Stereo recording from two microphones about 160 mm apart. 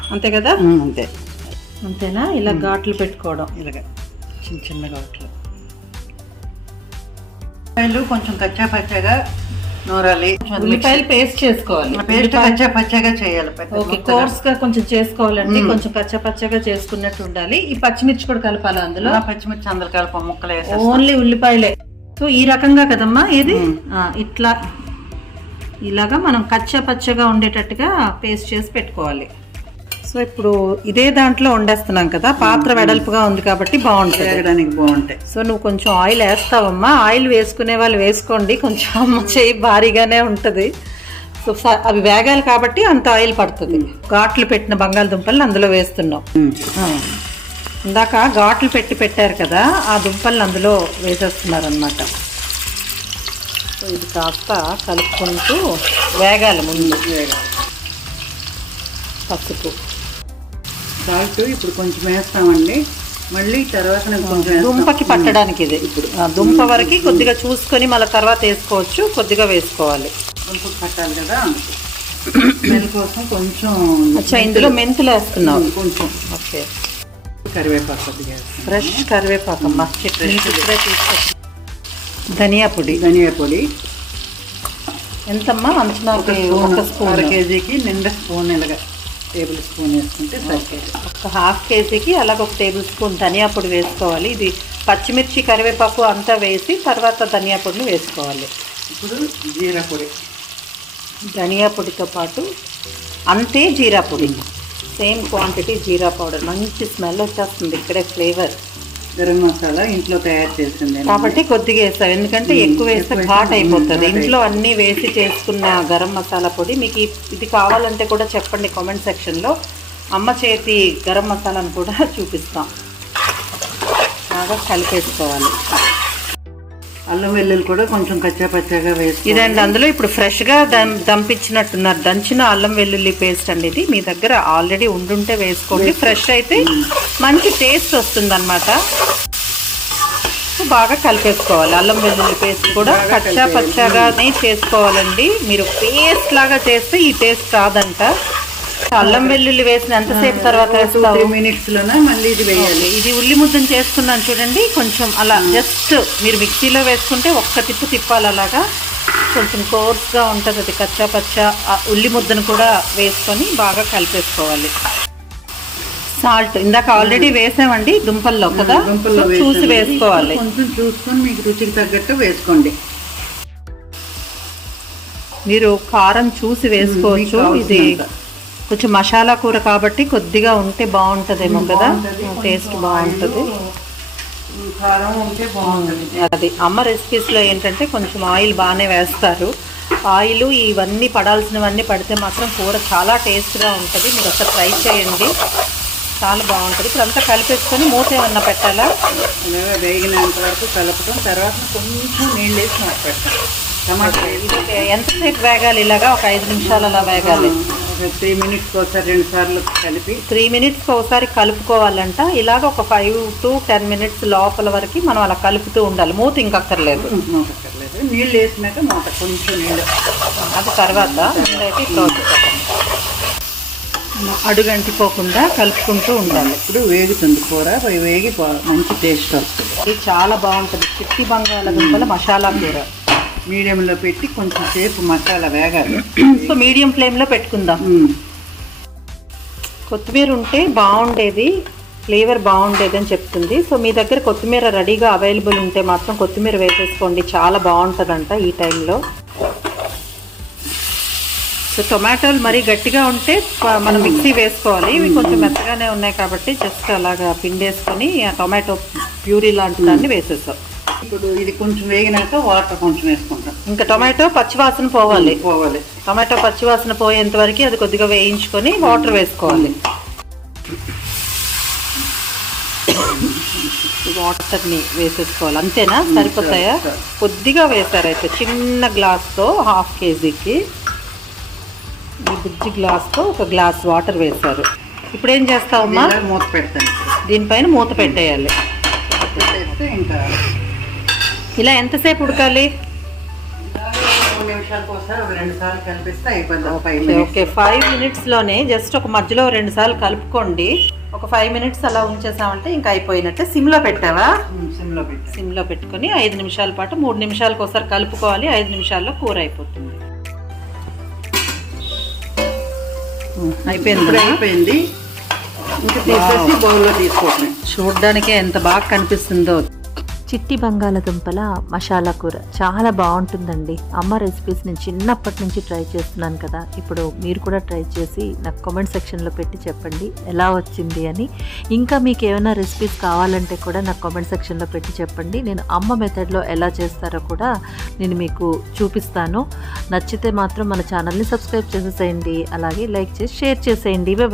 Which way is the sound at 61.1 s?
50° right (ahead or behind).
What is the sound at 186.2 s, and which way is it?
Speech, 20° left (ahead or behind).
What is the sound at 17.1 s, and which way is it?
Speech, centre (ahead or behind).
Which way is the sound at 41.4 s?
Centre (ahead or behind).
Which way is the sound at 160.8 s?
Centre (ahead or behind).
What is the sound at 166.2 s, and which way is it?
Speech, 5° left (ahead or behind).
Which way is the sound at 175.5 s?
Centre (ahead or behind).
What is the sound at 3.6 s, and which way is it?
Speech, 40° left (ahead or behind).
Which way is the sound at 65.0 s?
5° left (ahead or behind).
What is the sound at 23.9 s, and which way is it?
Speech, 20° right (ahead or behind).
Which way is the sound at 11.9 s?
25° left (ahead or behind).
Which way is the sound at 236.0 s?
10° left (ahead or behind).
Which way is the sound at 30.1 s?
15° left (ahead or behind).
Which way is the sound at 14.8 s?
20° right (ahead or behind).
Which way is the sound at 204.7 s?
10° left (ahead or behind).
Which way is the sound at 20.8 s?
20° right (ahead or behind).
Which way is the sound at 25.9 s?
15° right (ahead or behind).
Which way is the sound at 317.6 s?
5° left (ahead or behind).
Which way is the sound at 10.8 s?
15° right (ahead or behind).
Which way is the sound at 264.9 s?
Centre (ahead or behind).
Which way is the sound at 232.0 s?
15° left (ahead or behind).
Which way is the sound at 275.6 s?
Centre (ahead or behind).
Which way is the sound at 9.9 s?
20° left (ahead or behind).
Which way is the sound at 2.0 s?
20° right (ahead or behind).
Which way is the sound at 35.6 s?
15° left (ahead or behind).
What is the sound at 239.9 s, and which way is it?
Stir, centre (ahead or behind).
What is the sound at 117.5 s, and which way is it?
Speech, 20° left (ahead or behind).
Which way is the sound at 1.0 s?
Centre (ahead or behind).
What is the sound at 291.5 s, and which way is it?
A woman's voice, 10° left (ahead or behind).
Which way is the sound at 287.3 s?
15° left (ahead or behind).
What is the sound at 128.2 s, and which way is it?
Speech, 50° right (ahead or behind).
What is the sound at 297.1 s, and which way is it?
A woman's voice, 15° left (ahead or behind).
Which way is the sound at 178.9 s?
5° left (ahead or behind).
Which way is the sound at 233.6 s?
55° right (ahead or behind).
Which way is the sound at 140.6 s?
Centre (ahead or behind).